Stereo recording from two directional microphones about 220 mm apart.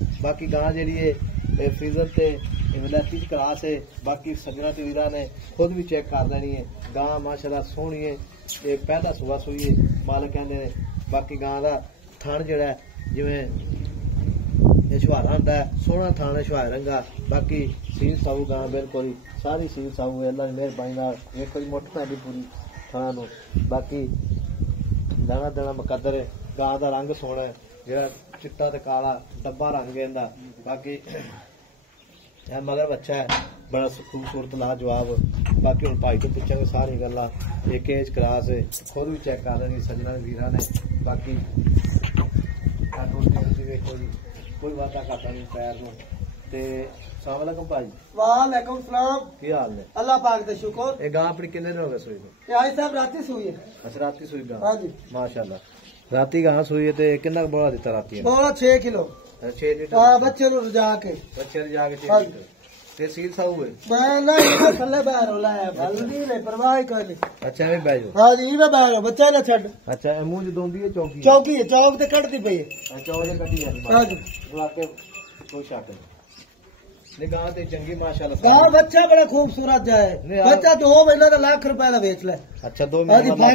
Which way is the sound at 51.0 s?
55° right (ahead or behind).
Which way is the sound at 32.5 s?
35° left (ahead or behind).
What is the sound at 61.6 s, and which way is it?
Speech, 55° right (ahead or behind).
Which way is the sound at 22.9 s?
15° left (ahead or behind).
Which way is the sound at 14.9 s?
40° left (ahead or behind).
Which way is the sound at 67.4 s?
50° right (ahead or behind).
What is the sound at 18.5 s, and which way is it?
Speech, 25° left (ahead or behind).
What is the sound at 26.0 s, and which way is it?
Speech, 35° left (ahead or behind).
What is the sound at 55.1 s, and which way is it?
Speech, 55° right (ahead or behind).